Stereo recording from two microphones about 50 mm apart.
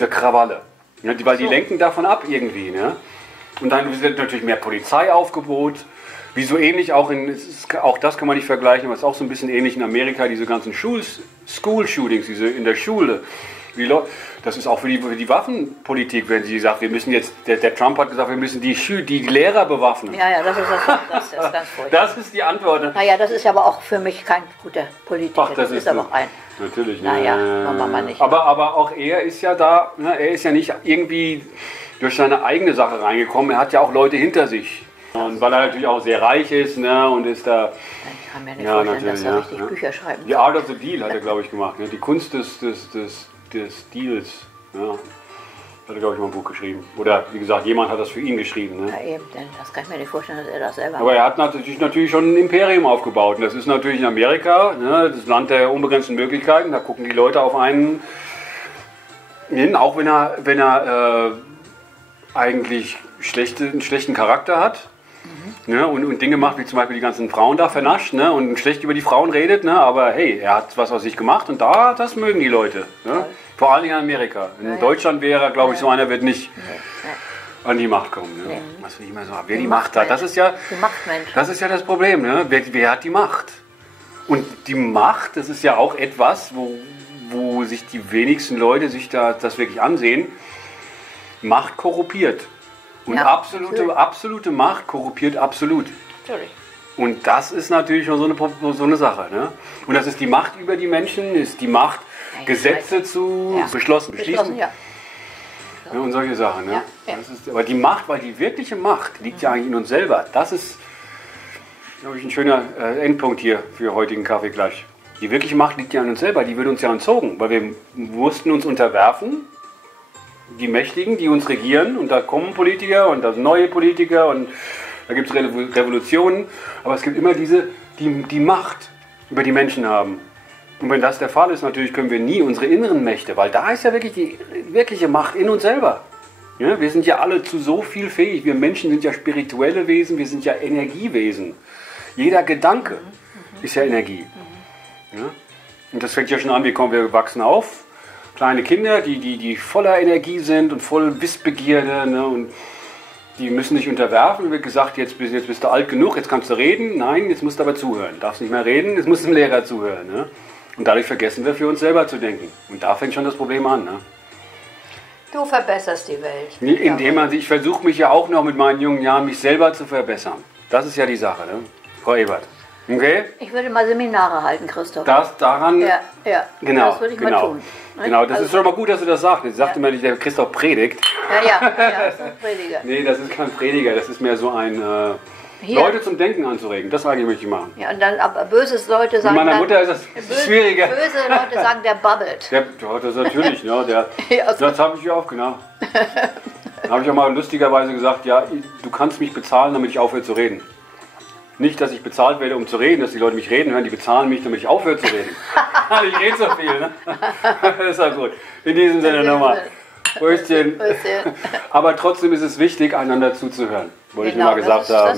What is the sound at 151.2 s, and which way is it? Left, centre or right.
Speech, centre.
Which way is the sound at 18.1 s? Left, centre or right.
Centre.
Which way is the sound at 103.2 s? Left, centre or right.
Right.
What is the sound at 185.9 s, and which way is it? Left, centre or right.
Speech, centre.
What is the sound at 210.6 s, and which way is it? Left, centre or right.
Speech, centre.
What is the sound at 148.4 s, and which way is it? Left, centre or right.
Speech, right.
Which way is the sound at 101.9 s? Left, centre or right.
Right.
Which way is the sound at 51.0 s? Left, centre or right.
Right.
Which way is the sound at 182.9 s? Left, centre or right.
Right.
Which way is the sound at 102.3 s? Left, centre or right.
Centre.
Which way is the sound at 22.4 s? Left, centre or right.
Right.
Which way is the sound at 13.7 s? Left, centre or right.
Centre.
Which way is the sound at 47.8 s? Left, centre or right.
Centre.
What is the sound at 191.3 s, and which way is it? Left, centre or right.
A woman's voice, centre.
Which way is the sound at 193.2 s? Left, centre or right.
Centre.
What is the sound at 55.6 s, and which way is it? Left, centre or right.
Speech, centre.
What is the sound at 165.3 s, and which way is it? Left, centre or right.
Speech, centre.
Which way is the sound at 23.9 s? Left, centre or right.
Centre.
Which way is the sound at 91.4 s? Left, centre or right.
Centre.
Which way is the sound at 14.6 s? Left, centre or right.
Centre.